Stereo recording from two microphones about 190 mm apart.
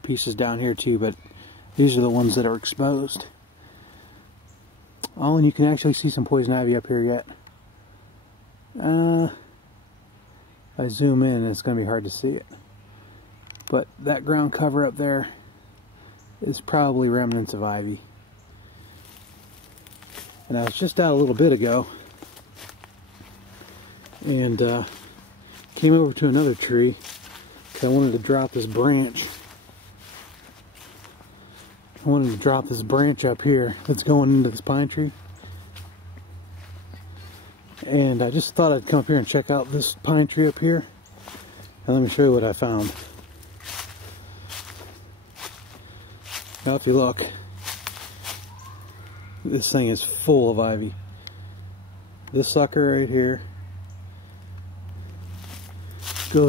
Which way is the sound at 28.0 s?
25° left (ahead or behind).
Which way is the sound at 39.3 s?
30° left (ahead or behind).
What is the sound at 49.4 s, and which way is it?
Speech, 40° left (ahead or behind).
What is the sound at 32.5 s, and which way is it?
Speech, 35° left (ahead or behind).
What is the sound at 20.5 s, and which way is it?
Speech, 25° left (ahead or behind).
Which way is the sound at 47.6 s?
Centre (ahead or behind).